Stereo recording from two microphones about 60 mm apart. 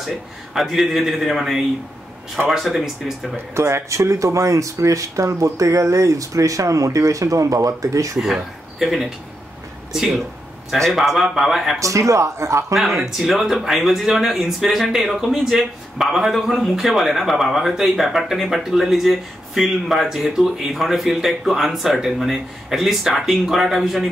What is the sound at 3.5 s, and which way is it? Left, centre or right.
Speech, right.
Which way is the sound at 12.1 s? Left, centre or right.
Right.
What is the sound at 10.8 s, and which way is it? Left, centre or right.
A man's voice, centre.